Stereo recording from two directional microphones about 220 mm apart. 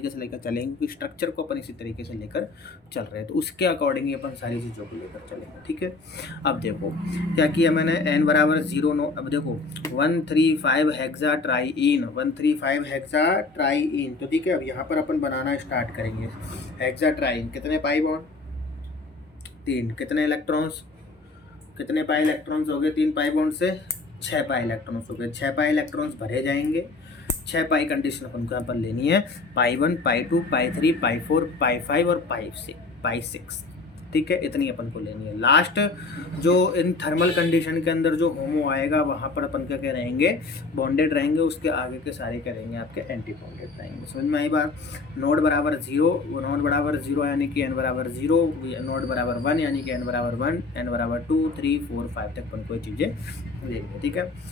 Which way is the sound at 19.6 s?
55° left (ahead or behind).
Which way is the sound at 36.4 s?
50° left (ahead or behind).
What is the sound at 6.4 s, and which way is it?
Speech, 50° left (ahead or behind).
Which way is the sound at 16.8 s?
50° left (ahead or behind).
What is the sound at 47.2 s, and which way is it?
A man's voice, 45° left (ahead or behind).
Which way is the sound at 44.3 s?
50° left (ahead or behind).